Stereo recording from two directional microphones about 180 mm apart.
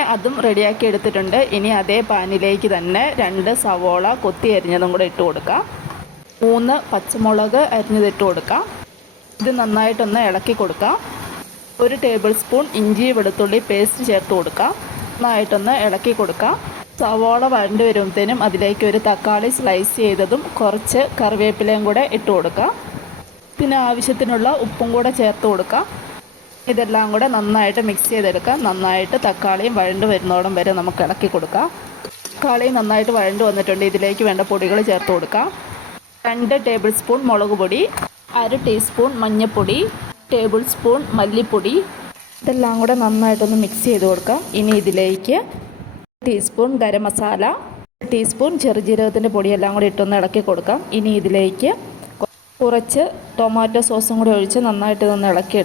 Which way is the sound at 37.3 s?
40° left (ahead or behind).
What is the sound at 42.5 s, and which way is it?
A woman's voice, 45° left (ahead or behind).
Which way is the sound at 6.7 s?
40° left (ahead or behind).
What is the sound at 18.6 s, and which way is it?
Speech, 40° left (ahead or behind).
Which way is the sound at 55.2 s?
45° left (ahead or behind).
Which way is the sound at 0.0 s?
45° left (ahead or behind).